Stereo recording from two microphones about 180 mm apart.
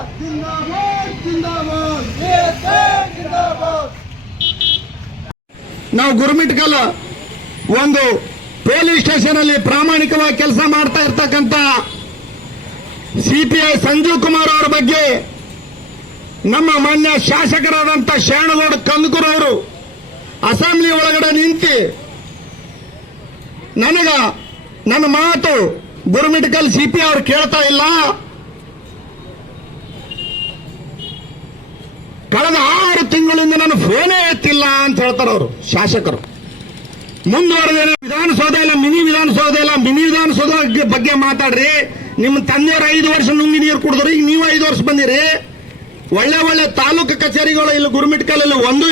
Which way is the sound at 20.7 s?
50° right (ahead or behind).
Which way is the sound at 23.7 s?
50° right (ahead or behind).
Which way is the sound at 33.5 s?
30° right (ahead or behind).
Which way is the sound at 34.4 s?
45° right (ahead or behind).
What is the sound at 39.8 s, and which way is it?
A man's voice, 55° right (ahead or behind).